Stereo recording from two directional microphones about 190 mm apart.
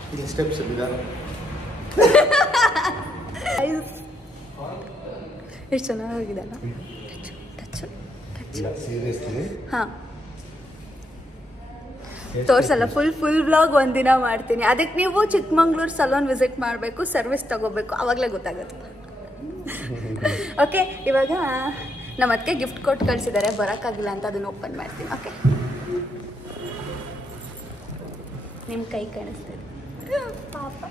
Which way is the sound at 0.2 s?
20° right (ahead or behind).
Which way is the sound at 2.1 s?
5° left (ahead or behind).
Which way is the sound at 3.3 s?
Centre (ahead or behind).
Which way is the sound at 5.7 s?
5° right (ahead or behind).